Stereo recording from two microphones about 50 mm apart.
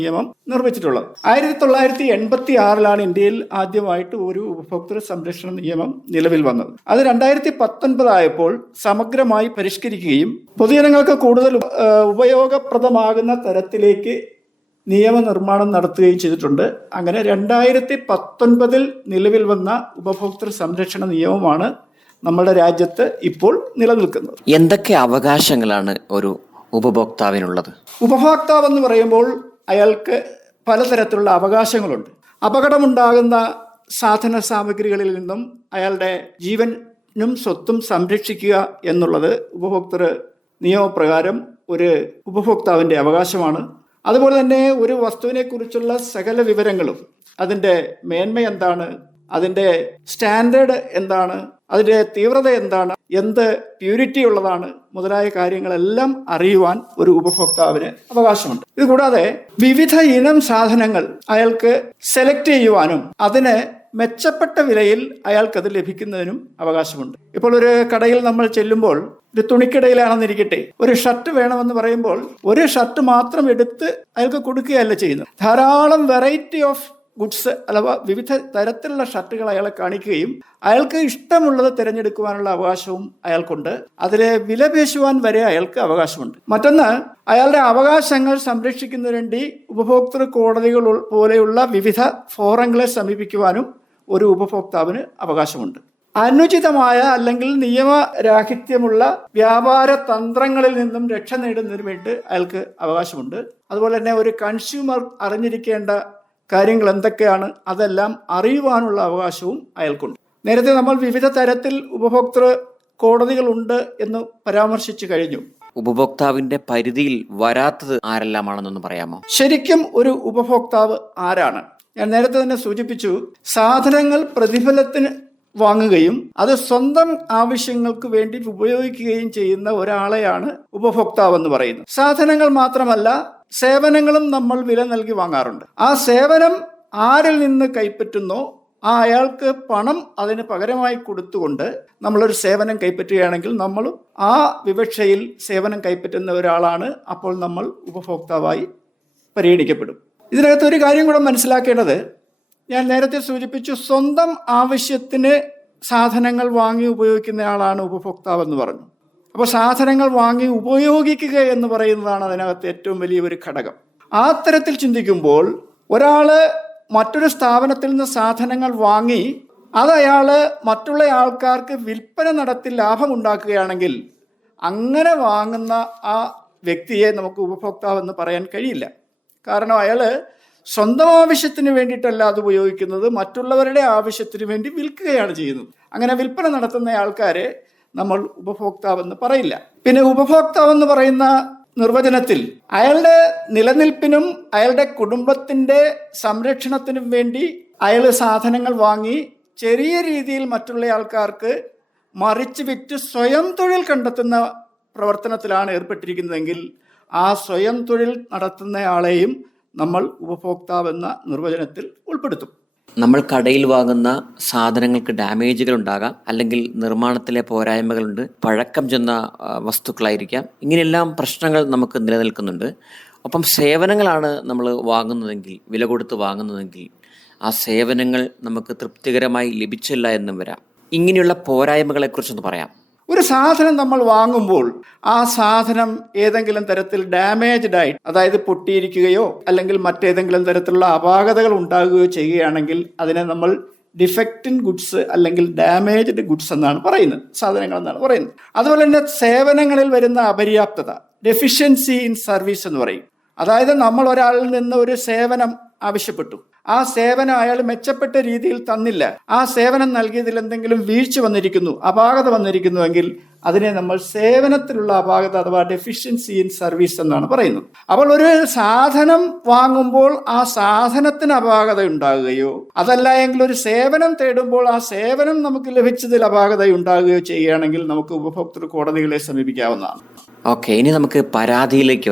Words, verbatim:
നിയമം നിർമ്മിച്ചിട്ടുള്ളത്. ആയിരത്തി തൊള്ളായിരത്തി എൺപത്തി ആറിലാണ് ഇന്ത്യയിൽ ആദ്യമായിട്ട് ഒരു ഉപഭോക്തൃ സംരക്ഷണ നിയമം നിലവിൽ വന്നത്. അത് രണ്ടായിരത്തി പത്തൊൻപതായപ്പോൾ സമഗ്രമായി പരിഷ്കരിക്കുകയും പൊതുജനങ്ങൾക്ക് കൂടുതൽ ഉപയോഗപ്രദമാകുന്ന തരത്തിലേക്ക് നിയമനിർമ്മാണം നടത്തുകയും ചെയ്തിട്ടുണ്ട്. അങ്ങനെ രണ്ടായിരത്തി പത്തൊൻപതിൽ നിലവിൽ വന്ന ഉപഭോക്തൃ സംരക്ഷണ നിയമമാണ് നമ്മുടെ രാജ്യത്ത് ഇപ്പോൾ നിലനിൽക്കുന്നത്. എന്തൊക്കെ അവകാശങ്ങളാണ് ഒരു ഉപഭോക്താവിനുള്ളത്? ഉപഭോക്താവ് എന്ന് പറയുമ്പോൾ അയാൾക്ക് പലതരത്തിലുള്ള അവകാശങ്ങളുണ്ട്. അപകടമുണ്ടാകുന്ന സാധന സാമഗ്രികളിൽ നിന്നും അയാളുടെ ജീവനും സ്വത്തും സംരക്ഷിക്കുക എന്നുള്ളത് ഉപഭോക്തൃ നിയമപ്രകാരം ഒരു ഉപഭോക്താവിൻ്റെ അവകാശമാണ്. അതുപോലെ തന്നെ ഒരു വസ്തുവിനെ കുറിച്ചുള്ള സകല വിവരങ്ങളും, അതിൻ്റെ മേന്മ എന്താണ്, അതിൻ്റെ സ്റ്റാൻഡേർഡ് എന്താണ്, അതിൻ്റെ തീവ്രത എന്താണ്, എന്ത് പ്യൂരിറ്റി ഉള്ളതാണ് മുതലായ കാര്യങ്ങളെല്ലാം അറിയുവാൻ ഒരു ഉപഭോക്താവിന് അവകാശമുണ്ട്. ഇതുകൂടാതെ വിവിധ ഇനം സാധനങ്ങൾ അയാൾക്ക് സെലക്ട് ചെയ്യുവാനും അതിന് മെച്ചപ്പെട്ട വിലയിൽ അയാൾക്കത് ലഭിക്കുന്നതിനും അവകാശമുണ്ട്. ഇപ്പോൾ ഒരു കടയിൽ നമ്മൾ ചെല്ലുമ്പോൾ, ഒരു തുണിക്കടയിലാണെന്നിരിക്കട്ടെ, ഒരു ഷർട്ട് വേണമെന്ന് പറയുമ്പോൾ ഒരു ഷർട്ട് മാത്രം എടുത്ത് അയാൾക്ക് കൊടുക്കുകയല്ല ചെയ്യുന്നത്. ധാരാളം വെറൈറ്റി ഓഫ് ഗുഡ്സ് അഥവാ വിവിധ തരത്തിലുള്ള ഷർട്ടുകൾ അയാളെ കാണിക്കുകയും അയാൾക്ക് ഇഷ്ടമുള്ളത് തിരഞ്ഞെടുക്കുവാനുള്ള അവകാശവും അയാൾക്കുണ്ട്. അതിലെ വില പേശുവാൻ വരെ അയാൾക്ക് അവകാശമുണ്ട്. മറ്റൊന്ന്, അയാളുടെ അവകാശങ്ങൾ സംരക്ഷിക്കുന്നതിന് വേണ്ടി ഉപഭോക്തൃ കോടതികൾ പോലെയുള്ള വിവിധ ഫോറങ്ങളെ സമീപിക്കുവാനും ഒരു ഉപഭോക്താവിന് അവകാശമുണ്ട്. അനുചിതമായ അല്ലെങ്കിൽ നിയമരാഹിത്യമുള്ള വ്യാപാര തന്ത്രങ്ങളിൽ നിന്നും രക്ഷ നേടുന്നതിന് വേണ്ടി അയാൾക്ക് അവകാശമുണ്ട്. അതുപോലെ തന്നെ ഒരു കൺസ്യൂമർ അറിഞ്ഞിരിക്കേണ്ട കാര്യങ്ങൾ എന്തൊക്കെയാണ്, അതെല്ലാം അറിയുവാനുള്ള അവകാശവും അയാൾക്കുണ്ട്. നേരത്തെ നമ്മൾ വിവിധ തരത്തിൽ ഉപഭോക്തൃ കോടതികളുണ്ട് എന്ന് പരാമർശിച്ചു കഴിഞ്ഞു. ഉപഭോക്താവിന്റെ പരിധിയിൽ വരാത്തത് ആരെല്ലാമാണെന്നൊന്ന് പറയാമോ? ശരിക്കും ഒരു ഉപഭോക്താവ് ആരാണ്? ഞാൻ നേരത്തെ തന്നെ സൂചിപ്പിച്ചു, സാധനങ്ങൾ പ്രതിഫലത്തിന് വാങ്ങുകയും അത് സ്വന്തം ആവശ്യങ്ങൾക്ക് വേണ്ടി ഉപയോഗിക്കുകയും ചെയ്യുന്ന ഒരാളെയാണ് ഉപഭോക്താവ് എന്ന് പറയുന്നത്. സാധനങ്ങൾ മാത്രമല്ല, സേവനങ്ങളും നമ്മൾ വില നൽകി വാങ്ങാറുണ്ട്. ആ സേവനം ആരിൽ നിന്ന് കൈപ്പറ്റുന്നോ ആ അയാൾക്ക് പണം അതിന് പകരമായി കൊടുത്തുകൊണ്ട് നമ്മളൊരു സേവനം കൈപ്പറ്റുകയാണെങ്കിൽ നമ്മളും ആ വിവക്ഷയിൽ സേവനം കൈപ്പറ്റുന്ന ഒരാളാണ്. അപ്പോൾ നമ്മൾ ഉപഭോക്താവായി പരിഗണിക്കപ്പെടും. ഇതിനകത്ത് ഒരു കാര്യം കൂടെ മനസ്സിലാക്കേണ്ടത്, ഞാൻ നേരത്തെ സൂചിപ്പിച്ചു, സ്വന്തം ആവശ്യത്തിന് സാധനങ്ങൾ വാങ്ങി ഉപയോഗിക്കുന്ന ആളാണ് ഉപഭോക്താവ് എന്ന് പറഞ്ഞു. അപ്പോൾ സാധനങ്ങൾ വാങ്ങി ഉപയോഗിക്കുക എന്ന് പറയുന്നതാണ് അതിനകത്ത് ഏറ്റവും വലിയ ഒരു ഘടകം. ആ തരത്തിൽ ചിന്തിക്കുമ്പോൾ ഒരാൾ മറ്റൊരു സ്ഥാപനത്തിൽ നിന്ന് സാധനങ്ങൾ വാങ്ങി അത് അയാൾ മറ്റുള്ള ആൾക്കാർക്ക് വിൽപ്പന നടത്തി ലാഭമുണ്ടാക്കുകയാണെങ്കിൽ അങ്ങനെ വാങ്ങുന്ന ആ വ്യക്തിയെ നമുക്ക് ഉപഭോക്താവ് എന്ന് പറയാൻ കഴിയില്ല. കാരണം അയാൾ സ്വന്തം ആവശ്യത്തിന് വേണ്ടിയിട്ടല്ല അത് ഉപയോഗിക്കുന്നത്, മറ്റുള്ളവരുടെ ആവശ്യത്തിന് വേണ്ടി വിൽക്കുകയാണ് ചെയ്യുന്നത്. അങ്ങനെ വിൽപ്പന നടത്തുന്ന ആൾക്കാരെ നമ്മൾ ഉപഭോക്താവെന്ന് പറയില്ല. പിന്നെ ഉപഭോക്താവെന്ന് പറയുന്ന നിർവചനത്തിൽ അയാളുടെ നിലനിൽപ്പിനും അയാളുടെ കുടുംബത്തിന്റെ സംരക്ഷണത്തിനും വേണ്ടി അയാൾ സാധനങ്ങൾ വാങ്ങി ചെറിയ രീതിയിൽ മറ്റുള്ള ആൾക്കാർക്ക് മറിച്ച് വിറ്റ് സ്വയം തൊഴിൽ കണ്ടെത്തുന്ന പ്രവർത്തനത്തിലാണ് ഏർപ്പെട്ടിരിക്കുന്നതെങ്കിൽ ആ സ്വയം തൊഴിൽ നടത്തുന്നയാളെയും നമ്മൾ ഉപഭോക്താവെന്ന നിർവചനത്തിൽ ഉൾപ്പെടുത്തും. നമ്മൾ കടയിൽ വാങ്ങുന്ന സാധനങ്ങൾക്ക് ഡാമേജുകൾ ഉണ്ടാകാം, അല്ലെങ്കിൽ നിർമ്മാണത്തിലെ പോരായ്മകളുണ്ട്, പഴക്കം ചെന്ന വസ്തുക്കളായിരിക്കാം. ഇങ്ങനെയെല്ലാം പ്രശ്നങ്ങൾ നമുക്ക് നിലനിൽക്കുന്നുണ്ട്. ഒപ്പം സേവനങ്ങളാണ് നമ്മൾ വാങ്ങുന്നതെങ്കിൽ, വില കൊടുത്ത് വാങ്ങുന്നതെങ്കിൽ ആ സേവനങ്ങൾ നമുക്ക് തൃപ്തികരമായി ലഭിച്ചില്ല എന്നും വരാം. ഇങ്ങനെയുള്ള പോരായ്മകളെക്കുറിച്ചൊന്ന് പറയാം. ഒരു സാധനം നമ്മൾ വാങ്ങുമ്പോൾ ആ സാധനം ഏതെങ്കിലും തരത്തിൽ ഡാമേജ്ഡ് ആയി, അതായത് പൊട്ടിയിരിക്കുകയോ അല്ലെങ്കിൽ മറ്റേതെങ്കിലും തരത്തിലുള്ള അപാകതകൾ ഉണ്ടാകുകയോ ചെയ്യുകയാണെങ്കിൽ അതിനെ നമ്മൾ ഡിഫക്റ്റ് ഇൻ ഗുഡ്സ് അല്ലെങ്കിൽ ഡാമേജ്ഡ് ഗുഡ്സ് എന്നാണ് പറയുന്നത്, സാധനങ്ങൾ എന്നാണ് പറയുന്നത്. അതുപോലെ തന്നെ സേവനങ്ങളിൽ വരുന്ന അപര്യാപ്തത, ഡെഫിഷ്യൻസി ഇൻ സർവീസ് എന്ന് പറയും. അതായത് നമ്മൾ ഒരാളിൽ നിന്ന് ഒരു സേവനം ആവശ്യപ്പെട്ടു, ആ സേവനം അയാൾ മെച്ചപ്പെട്ട രീതിയിൽ തന്നില്ല, ആ സേവനം നൽകിയതിൽ എന്തെങ്കിലും വീഴ്ച വന്നിരിക്കുന്നു, അപാകത വന്നിരിക്കുന്നുവെങ്കിൽ അതിനെ നമ്മൾ സേവനത്തിലുള്ള അപാകത അഥവാ ഡെഫിഷ്യൻസി ഇൻ സർവീസ് എന്നാണ് പറയുന്നത്. അപ്പോൾ ഒരു സാധനം വാങ്ങുമ്പോൾ ആ സാധനത്തിന് അപാകത ഉണ്ടാകുകയോ അതല്ല എങ്കിൽ ഒരു സേവനം തേടുമ്പോൾ ആ സേവനം നമുക്ക് ലഭിച്ചതിൽ അപാകത ഉണ്ടാകുകയോ ചെയ്യുകയാണെങ്കിൽ നമുക്ക് ഉപഭോക്തൃ കോടതികളെ സമീപിക്കാവുന്നതാണ്. ഓക്കെ, ഇനി നമുക്ക് പരാതിയിലേക്ക്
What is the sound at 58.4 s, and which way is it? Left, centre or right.
Speech, centre.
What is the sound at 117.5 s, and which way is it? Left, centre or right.
A woman's voice, centre.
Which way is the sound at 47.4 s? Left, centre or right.
Centre.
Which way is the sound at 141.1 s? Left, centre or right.
Centre.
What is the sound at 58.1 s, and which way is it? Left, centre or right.
Speech, right.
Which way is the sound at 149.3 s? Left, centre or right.
Centre.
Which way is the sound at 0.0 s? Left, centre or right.
Centre.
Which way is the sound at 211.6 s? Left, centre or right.
Centre.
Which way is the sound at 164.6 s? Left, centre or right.
Centre.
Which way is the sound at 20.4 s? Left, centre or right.
Centre.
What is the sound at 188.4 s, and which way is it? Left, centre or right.
A woman's voice, centre.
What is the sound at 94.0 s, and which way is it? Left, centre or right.
Speech, centre.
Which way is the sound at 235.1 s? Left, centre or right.
Centre.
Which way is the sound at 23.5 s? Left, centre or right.
Centre.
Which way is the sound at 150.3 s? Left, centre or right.
Centre.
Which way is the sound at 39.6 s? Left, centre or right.
Centre.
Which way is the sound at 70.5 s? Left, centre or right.
Centre.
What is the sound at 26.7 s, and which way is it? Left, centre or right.
A man's voice, centre.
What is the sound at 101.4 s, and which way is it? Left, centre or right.
Speech, centre.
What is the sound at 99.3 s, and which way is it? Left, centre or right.
A man's voice, centre.